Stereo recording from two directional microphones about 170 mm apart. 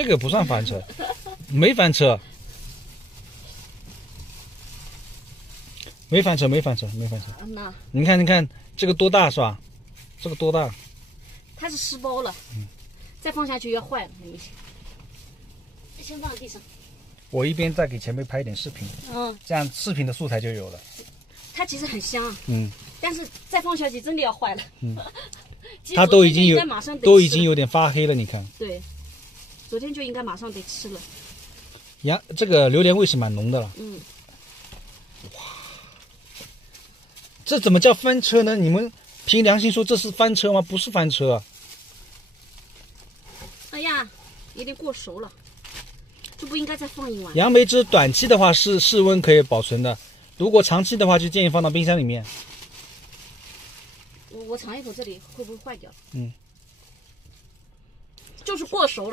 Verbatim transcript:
这个不算翻车，没翻车，没翻车，没翻车，没翻车。那你看，你看这个多大是吧？这个多大？它是湿包了，嗯，再放下去要坏了，很明显。先放地上。我一边再给前辈拍一点视频，嗯，这样视频的素材就有了。它其实很香，嗯，但是再放下去真的要坏了，嗯，它都已经有都已经有点发黑了，你看。对。昨天就应该马上得吃了。呀，这个榴莲味是蛮浓的了。嗯。哇，这怎么叫翻车呢？你们凭良心说这是翻车吗？不是翻车。哎呀，有点过熟了，就不应该再放一晚。杨梅汁短期的话是室温可以保存的，如果长期的话就建议放到冰箱里面。我我尝一口这里会不会坏掉？嗯。就是过熟了。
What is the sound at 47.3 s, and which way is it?
Speech, 40° left (ahead or behind).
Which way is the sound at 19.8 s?
5° left (ahead or behind).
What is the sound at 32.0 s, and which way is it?
Speech, 30° left (ahead or behind).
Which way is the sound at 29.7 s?
15° left (ahead or behind).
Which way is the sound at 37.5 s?
50° left (ahead or behind).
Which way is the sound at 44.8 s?
15° left (ahead or behind).